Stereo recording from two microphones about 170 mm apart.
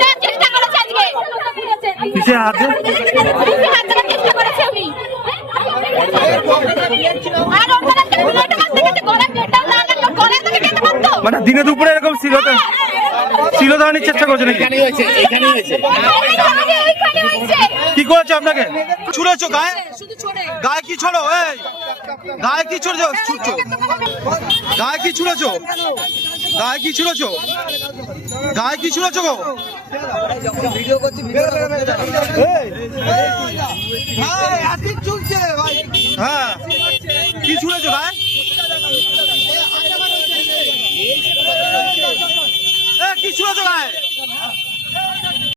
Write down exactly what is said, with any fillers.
চেষ্টা করেছে আজকে কিসে হাতে কিসে হাতে চেষ্টা করেছে উনি আর ওখানে বুলেট মারতে গেছে গলা কেটে না লাগলো গলা থেকে কেটে মারতো মানে দিনে দুপুরে এরকম ছিল তো ছিল দাঁড়ানোর চেষ্টা করছে নাকি এখানে হয়েছে এখানে হয়েছে কি করেছে আপনাকে ছুড়েছো গায়ে শুধু ছোড়ে গায়ে কি ছোড়ো এই গায়ে কি ছুড়ছো ছুড়ছো গায়ে কি ছুড়েছো গায়ে কি ছুড়েছো গায়ে কি ছুড়েছো গো ভিডিও করছি ভিডিও এই ভাই আজকে চলছে ভাই হ্যাঁ কি ছুড়েছো গায়ে এ কি ছুড়েছো গায়ে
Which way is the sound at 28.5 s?
Centre (ahead or behind).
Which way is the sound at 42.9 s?
10° left (ahead or behind).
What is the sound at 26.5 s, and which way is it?
Speech, centre (ahead or behind).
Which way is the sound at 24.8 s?
Centre (ahead or behind).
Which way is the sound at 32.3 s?
20° left (ahead or behind).